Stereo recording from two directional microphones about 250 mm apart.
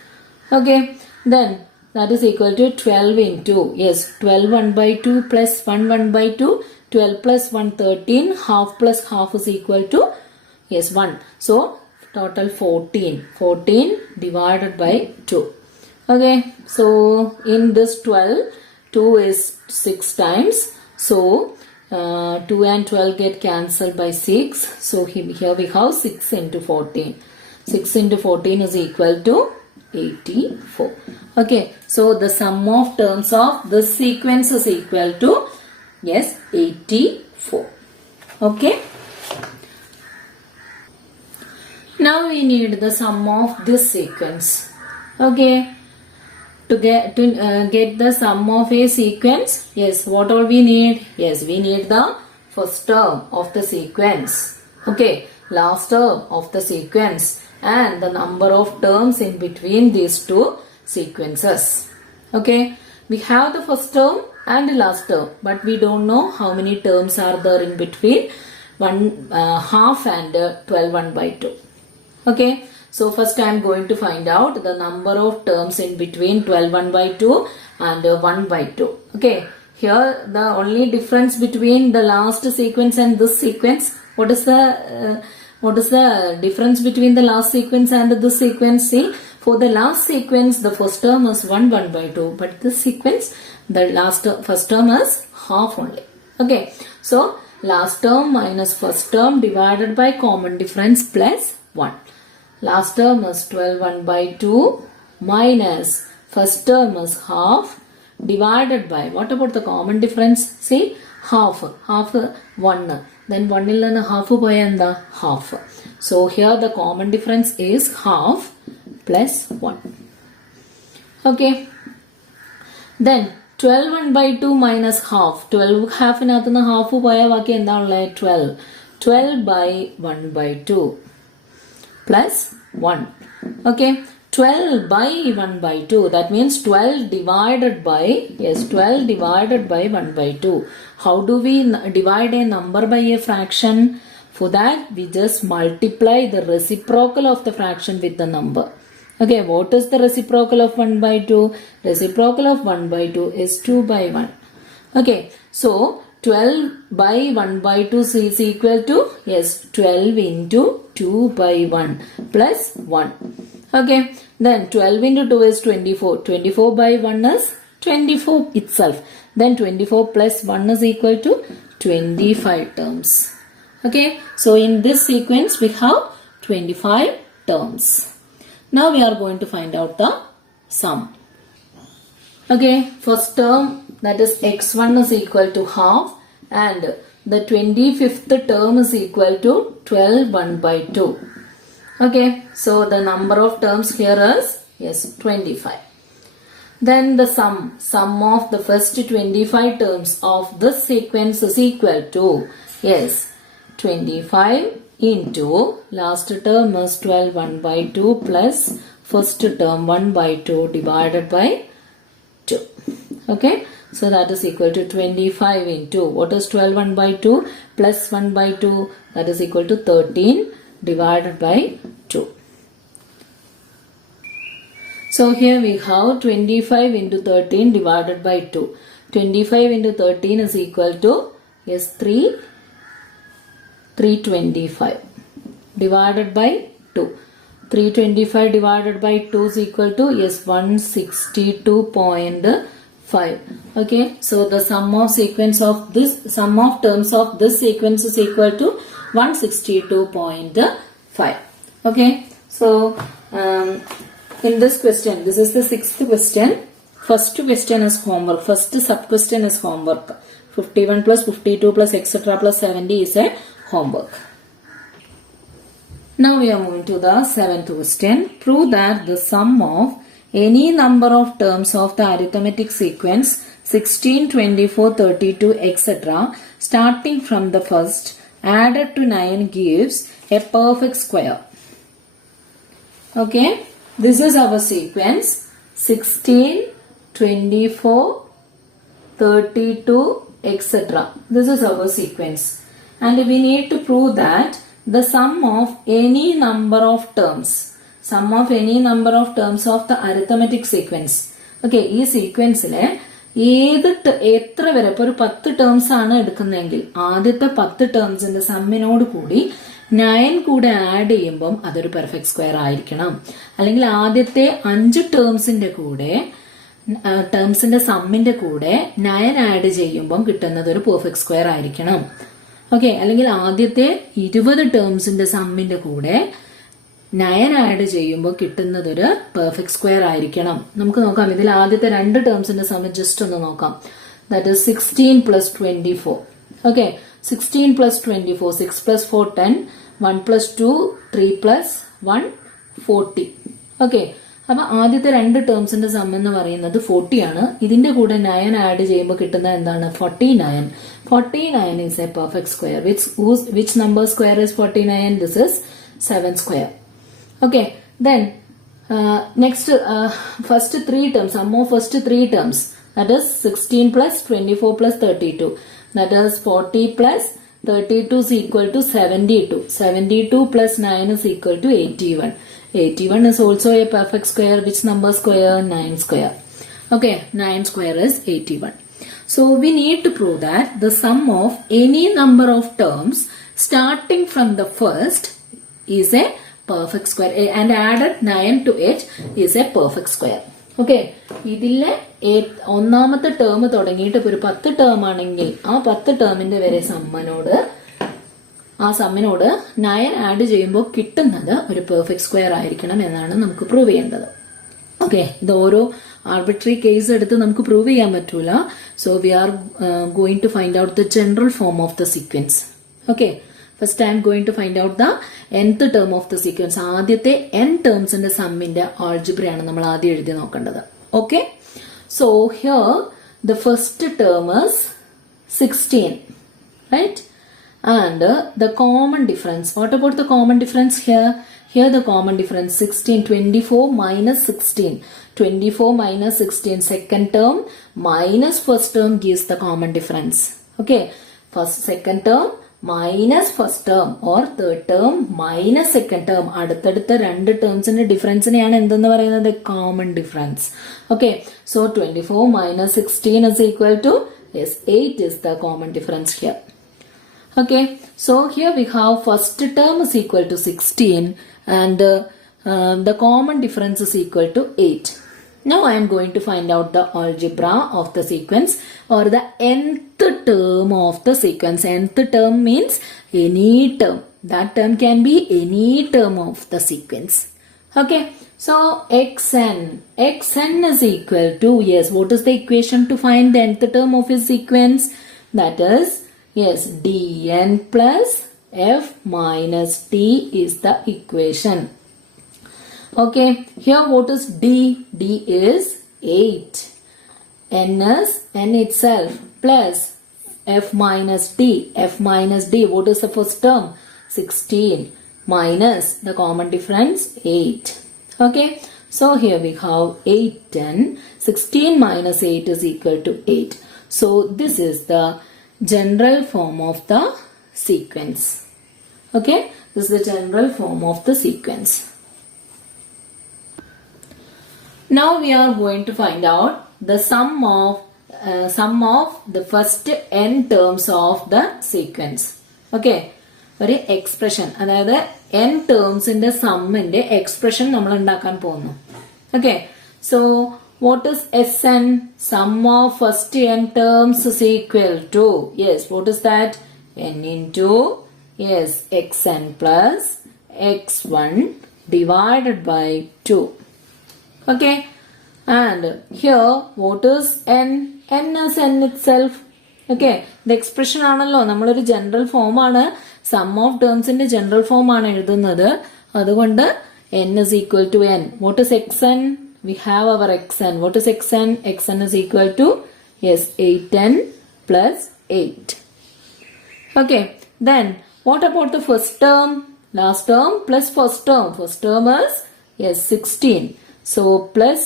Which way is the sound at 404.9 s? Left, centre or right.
Left.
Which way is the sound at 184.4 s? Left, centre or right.
Left.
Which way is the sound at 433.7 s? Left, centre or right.
Left.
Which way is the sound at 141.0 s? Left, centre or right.
Left.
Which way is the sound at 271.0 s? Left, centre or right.
Left.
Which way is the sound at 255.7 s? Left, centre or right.
Left.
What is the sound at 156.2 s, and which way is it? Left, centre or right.
A woman's voice, left.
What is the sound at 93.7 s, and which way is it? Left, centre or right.
Speech, left.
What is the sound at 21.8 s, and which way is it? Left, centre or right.
Speech, left.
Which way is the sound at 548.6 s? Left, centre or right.
Left.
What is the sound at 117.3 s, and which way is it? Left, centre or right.
A woman's voice, left.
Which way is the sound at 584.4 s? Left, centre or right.
Left.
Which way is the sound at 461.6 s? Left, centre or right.
Left.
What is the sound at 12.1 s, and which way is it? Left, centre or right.
A woman's voice, left.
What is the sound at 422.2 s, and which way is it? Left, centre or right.
A woman's voice, left.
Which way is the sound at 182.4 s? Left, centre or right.
Left.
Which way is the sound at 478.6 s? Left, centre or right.
Left.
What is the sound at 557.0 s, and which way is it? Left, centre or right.
Speech, left.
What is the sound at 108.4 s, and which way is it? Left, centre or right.
Speech, left.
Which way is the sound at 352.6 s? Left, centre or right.
Left.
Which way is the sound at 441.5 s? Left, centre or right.
Left.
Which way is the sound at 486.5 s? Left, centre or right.
Left.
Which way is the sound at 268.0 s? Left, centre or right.
Left.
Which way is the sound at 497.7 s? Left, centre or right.
Left.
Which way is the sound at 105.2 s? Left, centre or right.
Left.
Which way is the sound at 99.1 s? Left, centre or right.
Left.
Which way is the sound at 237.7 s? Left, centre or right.
Left.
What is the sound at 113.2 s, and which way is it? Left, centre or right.
A woman's voice, left.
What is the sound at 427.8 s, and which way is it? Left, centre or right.
A woman's voice, left.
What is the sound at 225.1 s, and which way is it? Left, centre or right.
Speech, left.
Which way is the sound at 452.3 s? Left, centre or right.
Left.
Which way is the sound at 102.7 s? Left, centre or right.
Left.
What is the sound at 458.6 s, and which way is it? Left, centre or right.
Speech, left.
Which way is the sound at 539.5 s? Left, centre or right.
Left.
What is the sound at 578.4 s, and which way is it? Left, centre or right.
A woman's voice, left.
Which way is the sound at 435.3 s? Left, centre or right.
Left.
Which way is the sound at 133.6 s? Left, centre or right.
Left.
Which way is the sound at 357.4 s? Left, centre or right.
Left.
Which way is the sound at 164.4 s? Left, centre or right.
Left.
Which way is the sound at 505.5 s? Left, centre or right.
Left.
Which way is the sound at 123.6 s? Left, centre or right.
Left.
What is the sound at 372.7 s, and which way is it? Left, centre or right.
A woman's voice, left.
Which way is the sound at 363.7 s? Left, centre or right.
Left.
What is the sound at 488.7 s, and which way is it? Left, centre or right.
A woman's voice, left.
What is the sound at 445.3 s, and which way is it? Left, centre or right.
Speech, left.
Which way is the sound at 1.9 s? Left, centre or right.
Left.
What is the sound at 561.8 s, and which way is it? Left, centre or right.
A woman's voice, left.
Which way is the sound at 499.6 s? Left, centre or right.
Left.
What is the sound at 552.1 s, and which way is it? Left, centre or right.
Speech, left.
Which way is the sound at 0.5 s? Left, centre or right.
Left.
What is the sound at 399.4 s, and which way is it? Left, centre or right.
A woman's voice, left.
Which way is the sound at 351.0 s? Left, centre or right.
Left.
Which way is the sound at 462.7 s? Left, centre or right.
Left.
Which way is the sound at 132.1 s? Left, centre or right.
Left.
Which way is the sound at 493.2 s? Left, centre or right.
Left.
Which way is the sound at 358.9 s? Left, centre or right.
Left.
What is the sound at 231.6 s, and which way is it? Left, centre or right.
Speech, left.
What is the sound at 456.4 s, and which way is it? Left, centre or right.
Speech, left.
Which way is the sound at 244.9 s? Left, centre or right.
Left.